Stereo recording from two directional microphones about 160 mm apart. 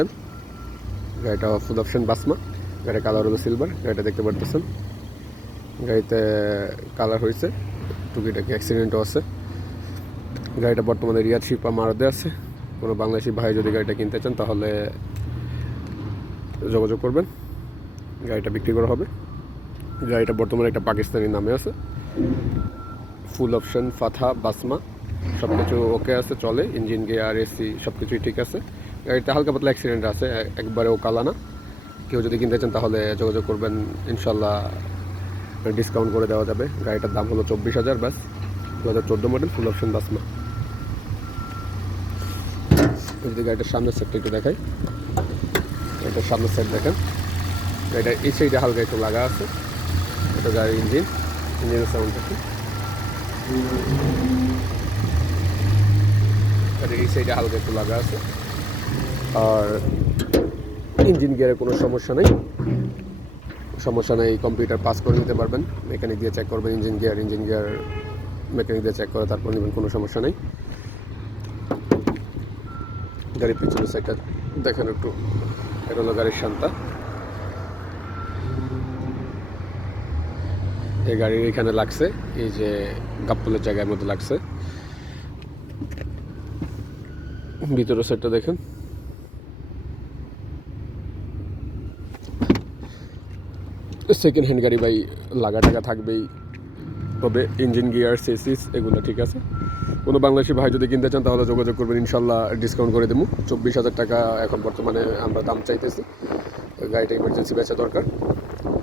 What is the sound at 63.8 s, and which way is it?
Speech, 30° right (ahead or behind).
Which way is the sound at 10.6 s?
15° right (ahead or behind).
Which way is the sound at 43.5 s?
30° right (ahead or behind).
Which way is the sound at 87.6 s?
10° right (ahead or behind).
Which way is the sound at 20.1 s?
10° right (ahead or behind).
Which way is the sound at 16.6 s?
15° right (ahead or behind).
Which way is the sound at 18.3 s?
15° right (ahead or behind).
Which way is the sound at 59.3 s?
Centre (ahead or behind).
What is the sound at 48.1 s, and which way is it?
Speech, 5° right (ahead or behind).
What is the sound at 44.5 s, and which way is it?
Speech, 50° right (ahead or behind).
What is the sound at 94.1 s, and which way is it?
Speech, 30° right (ahead or behind).